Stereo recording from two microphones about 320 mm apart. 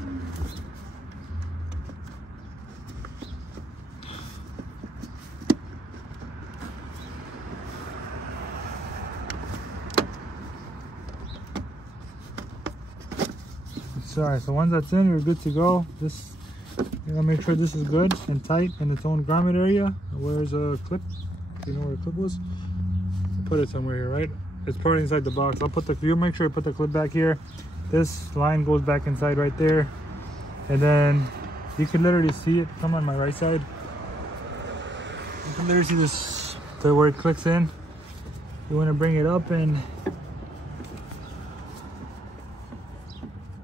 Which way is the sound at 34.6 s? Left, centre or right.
Right.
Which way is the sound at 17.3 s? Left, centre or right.
Centre.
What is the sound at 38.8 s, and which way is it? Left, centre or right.
Speech, centre.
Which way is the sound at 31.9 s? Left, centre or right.
Centre.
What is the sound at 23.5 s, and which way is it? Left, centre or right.
Speech, centre.